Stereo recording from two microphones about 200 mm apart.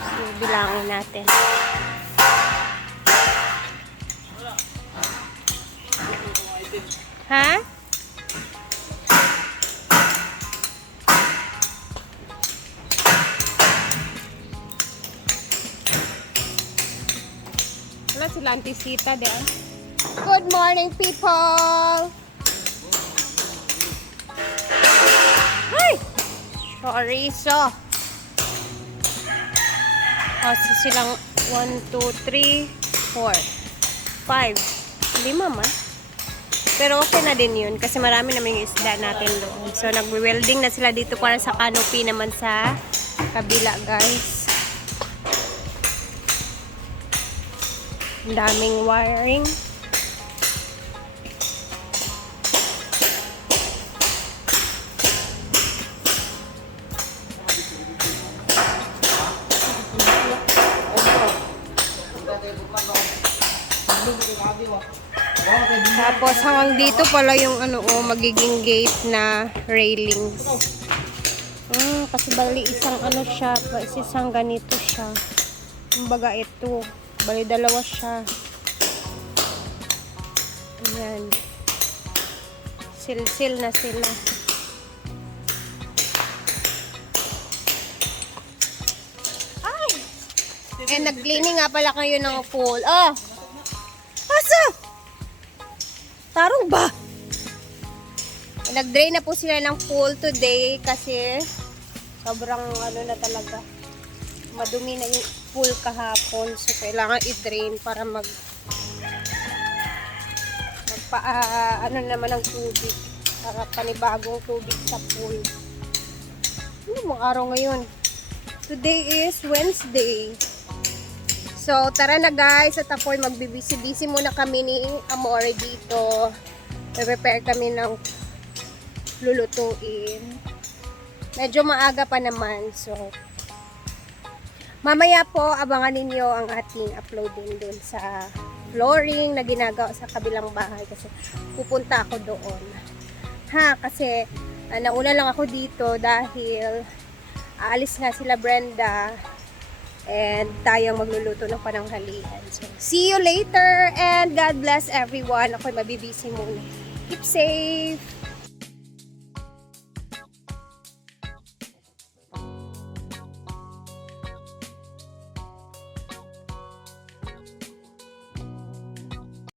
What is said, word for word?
So, bilangin natin. Ha? Wala sila antisita din. Good morning, people! Ay! Sorry, so. Kasi silang one, two, three, four, five, lima man. Pero okay na din yun kasi marami naman yung isda natin doon. So, nagwe-welding na sila dito para sa canopy naman sa kabila, guys. Ang daming wiring. Tapos hanggang dito pala yung ano oh, magiging gate na railings. Hmm, kasi bali isang ano siya, isang ganito siya. Kumbaga ito, bali dalawa siya. Ayan. Sil-sil na sila. Ay! Eh, nag-cleaning nga pala kayo ng pool. Oh! Asa? Tarong ba? Nag-drain na po sila ng pool today kasi sobrang ano na talaga. Madumi na yung pool kahapon. So, kailangan i-drain para mag magpa, uh, ano naman ng tubig. Para panibagong tubig sa pool. Ano mong araw ngayon? Today is Wednesday. So, tara na guys, at ako'y magbibisi-bisi muna kami ni Amore dito. Prepare kami ng lulutuin. Medyo maaga pa naman, so mamaya po, abangan ninyo ang ating upload din dun sa flooring na ginagawa sa kabilang bahay kasi pupunta ako doon. Ha, kasi uh, nauna lang ako dito dahil aalis nga sila Brenda. And tayong magluluto ng pananghalian. So, see you later and God bless everyone. Ako'y mabibisi muna. Keep safe!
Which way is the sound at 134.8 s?
15° left (ahead or behind).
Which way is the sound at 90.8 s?
5° left (ahead or behind).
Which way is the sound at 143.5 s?
15° left (ahead or behind).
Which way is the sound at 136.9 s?
Centre (ahead or behind).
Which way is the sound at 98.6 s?
Centre (ahead or behind).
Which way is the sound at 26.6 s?
10° left (ahead or behind).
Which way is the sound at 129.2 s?
15° left (ahead or behind).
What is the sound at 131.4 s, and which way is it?
Speech, 20° left (ahead or behind).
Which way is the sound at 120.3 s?
55° left (ahead or behind).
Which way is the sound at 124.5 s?
20° left (ahead or behind).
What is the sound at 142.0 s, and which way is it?
Speech, centre (ahead or behind).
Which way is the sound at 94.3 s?
Centre (ahead or behind).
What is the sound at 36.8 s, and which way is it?
Speech, 10° left (ahead or behind).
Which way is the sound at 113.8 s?
10° left (ahead or behind).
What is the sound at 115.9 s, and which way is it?
Music, 30° left (ahead or behind).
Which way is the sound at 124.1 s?
15° left (ahead or behind).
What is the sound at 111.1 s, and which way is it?
Speech, 10° left (ahead or behind).